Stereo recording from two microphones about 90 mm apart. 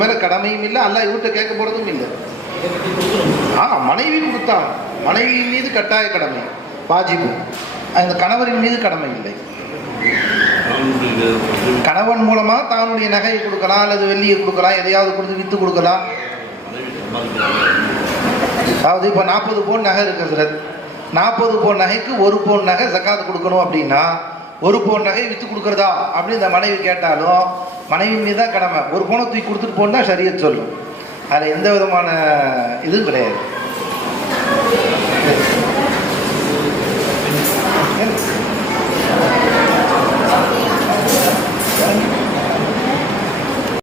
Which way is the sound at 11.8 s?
30° right (ahead or behind).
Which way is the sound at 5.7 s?
35° right (ahead or behind).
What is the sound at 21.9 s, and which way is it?
A man's voice, 35° right (ahead or behind).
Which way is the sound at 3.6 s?
35° right (ahead or behind).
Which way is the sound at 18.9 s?
30° right (ahead or behind).